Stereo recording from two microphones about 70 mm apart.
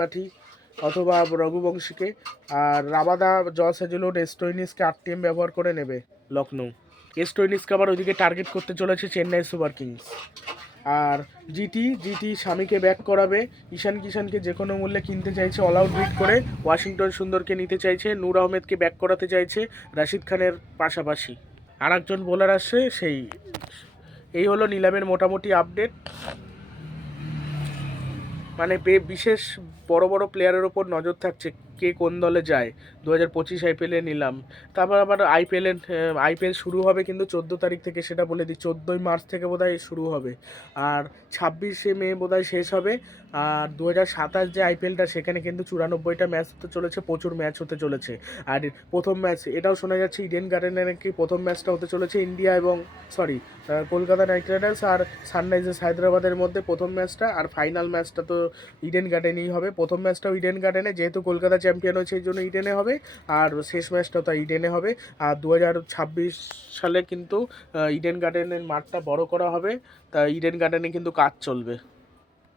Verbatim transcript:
মারাঠি অথবা রঘুবংশীকে, আর Rabada Jos Hazlewood স্টোইনিসকে আট team ব্যবহার করে নেবে লখনৌ। স্টোইনিসকে আবার ওইদিকে টার্গেট করতে চলেছে চেন্নাই সুপার কিংস। আর জিটি জিটি স্বামীকে ব্যাক করাবে, ঈশান কিষানকে যে কোনো মূল্যে কিনতে চাইছে অল আউট বিট করে, ওয়াশিংটন সুন্দরকে নিতে চাইছে, নূর আহমেদকে ব্যাক করাতে চাইছে রাশিদ খানের পাশাপাশি, আর একজন বোলার আসছে সেই। এই হলো নিলামের মোটামুটি আপডেট। মানে বিশেষ বড় বড় প্লেয়ারের ওপর নজর থাকছে কে কোন দলে যায় দু হাজার পঁচিশ আইপিএলে নিলাম। তারপর আবার আইপিএলের আইপিএল শুরু হবে কিন্তু চোদ্দো তারিখ থেকে, সেটা বলে দিই চোদ্দোই মার্চ থেকে বোধহয় শুরু হবে, আর ছাব্বিশে মে বোধহয় শেষ হবে। আর দু হাজার সাতাশ যে আইপিএলটা সেখানে কিন্তু চুরানব্বইটা ম্যাচ হতে চলেছে, প্রচুর ম্যাচ হতে চলেছে। আর প্রথম ম্যাচ এটাও শোনা যাচ্ছে ইডেন গার্ডেনে নাকি প্রথম ম্যাচটা হতে চলেছে ইন্ডিয়া এবং সরি কলকাতা নাইট রাইডার্স আর সানরাইজার্স হায়দ্রাবাদের মধ্যে প্রথম ম্যাচটা, আর ফাইনাল ম্যাচটা তো ইডেন গার্ডেনেই হবে। প্রথম ম্যাচটাও ইডেন গার্ডেনে, যেহেতু কলকাতা চ্যাম্পিয়ন হয়েছে এই জন্য ইডেনে হবে, আর শেষ ম্যাচটাও তাই ইডেনে হবে। আর দু হাজার ছাব্বিশ সালে কিন্তু ইডেন গার্ডেনের মাঠটা বড় করা হবে, তা ইডেন গার্ডেনে কিন্তু কাজ চলবে।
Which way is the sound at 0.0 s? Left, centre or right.
Left.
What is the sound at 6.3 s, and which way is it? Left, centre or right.
Speech, left.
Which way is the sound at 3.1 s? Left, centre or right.
Left.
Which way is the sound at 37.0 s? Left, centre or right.
Left.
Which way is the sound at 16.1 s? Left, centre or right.
Left.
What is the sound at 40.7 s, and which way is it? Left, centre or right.
Speech, left.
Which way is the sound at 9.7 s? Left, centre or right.
Left.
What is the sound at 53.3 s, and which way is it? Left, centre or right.
Speech, left.